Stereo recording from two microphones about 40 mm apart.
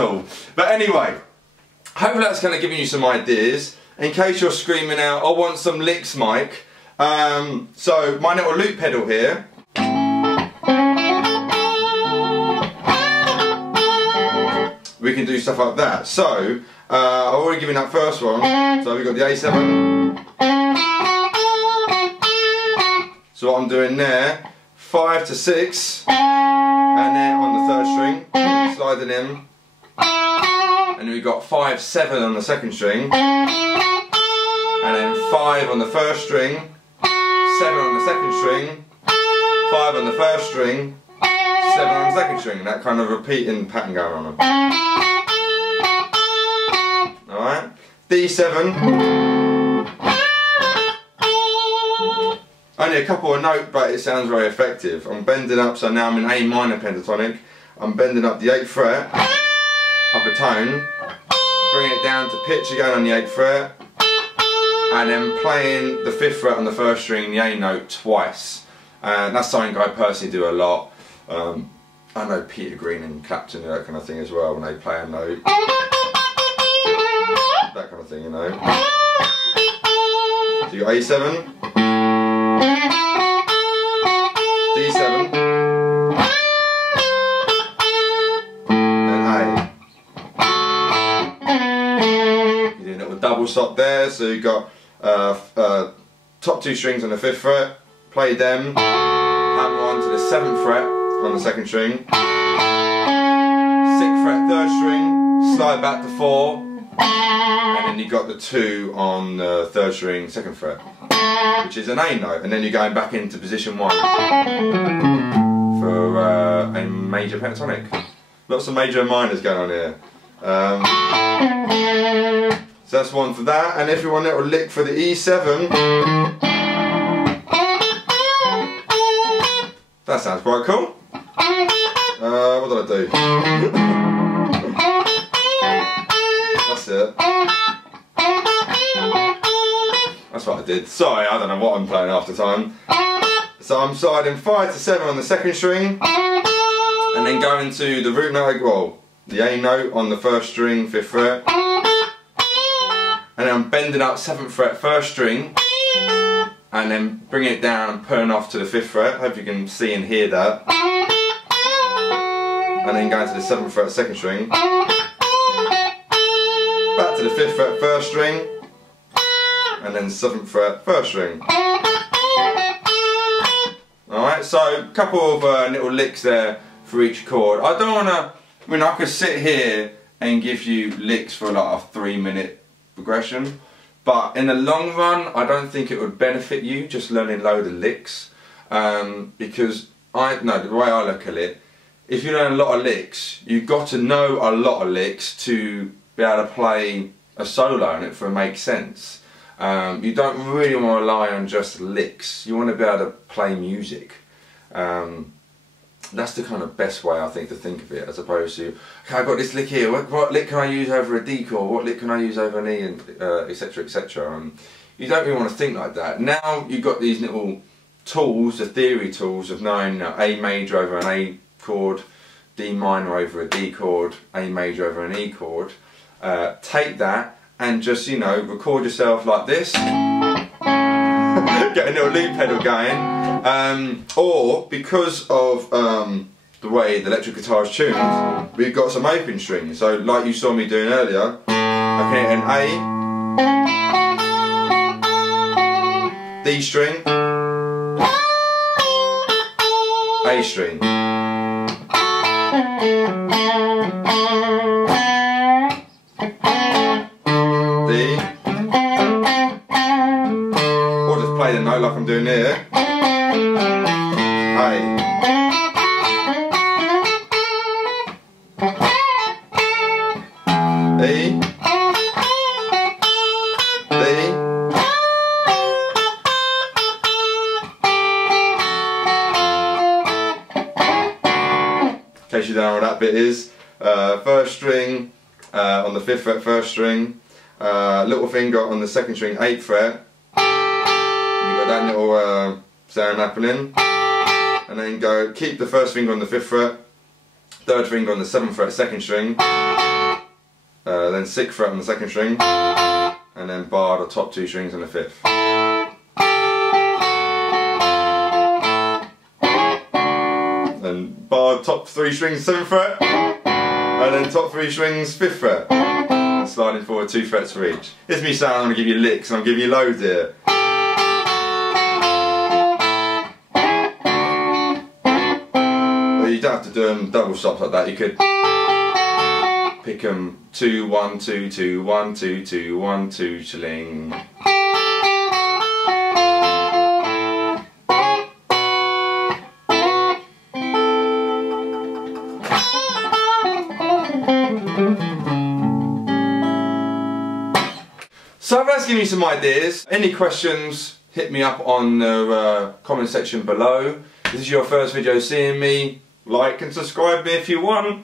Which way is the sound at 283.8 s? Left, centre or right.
Centre.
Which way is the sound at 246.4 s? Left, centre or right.
Centre.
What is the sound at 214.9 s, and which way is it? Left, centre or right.
Speech, centre.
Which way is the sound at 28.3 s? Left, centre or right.
Centre.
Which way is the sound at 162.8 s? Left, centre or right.
Centre.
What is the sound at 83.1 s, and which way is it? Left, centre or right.
Music, centre.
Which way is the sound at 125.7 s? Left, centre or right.
Centre.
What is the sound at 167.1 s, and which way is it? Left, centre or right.
Speech, centre.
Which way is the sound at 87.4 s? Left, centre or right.
Centre.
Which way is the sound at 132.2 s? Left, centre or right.
Centre.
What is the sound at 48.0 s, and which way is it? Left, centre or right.
Speech, centre.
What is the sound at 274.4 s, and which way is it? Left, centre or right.
Music, centre.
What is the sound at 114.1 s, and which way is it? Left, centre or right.
Music, centre.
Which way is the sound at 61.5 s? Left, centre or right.
Right.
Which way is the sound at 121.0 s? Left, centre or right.
Centre.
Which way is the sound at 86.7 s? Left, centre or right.
Right.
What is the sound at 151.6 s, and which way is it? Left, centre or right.
Music, centre.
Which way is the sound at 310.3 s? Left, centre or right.
Centre.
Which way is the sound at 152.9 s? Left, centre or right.
Centre.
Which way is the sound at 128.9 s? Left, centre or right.
Centre.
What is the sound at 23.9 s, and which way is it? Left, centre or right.
Speech, centre.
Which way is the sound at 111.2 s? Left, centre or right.
Right.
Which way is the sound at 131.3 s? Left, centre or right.
Right.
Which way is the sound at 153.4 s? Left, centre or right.
Centre.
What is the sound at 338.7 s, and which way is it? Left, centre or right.
Music, centre.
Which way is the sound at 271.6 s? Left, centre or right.
Centre.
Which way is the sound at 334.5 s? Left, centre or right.
Centre.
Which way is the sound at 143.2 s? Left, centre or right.
Centre.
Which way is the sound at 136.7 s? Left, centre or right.
Centre.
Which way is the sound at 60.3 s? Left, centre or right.
Centre.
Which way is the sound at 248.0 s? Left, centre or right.
Centre.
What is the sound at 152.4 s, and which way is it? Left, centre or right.
Music, right.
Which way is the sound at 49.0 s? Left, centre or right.
Centre.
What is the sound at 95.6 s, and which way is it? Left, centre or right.
Speech, centre.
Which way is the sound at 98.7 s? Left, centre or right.
Centre.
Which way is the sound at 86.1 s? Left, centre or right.
Centre.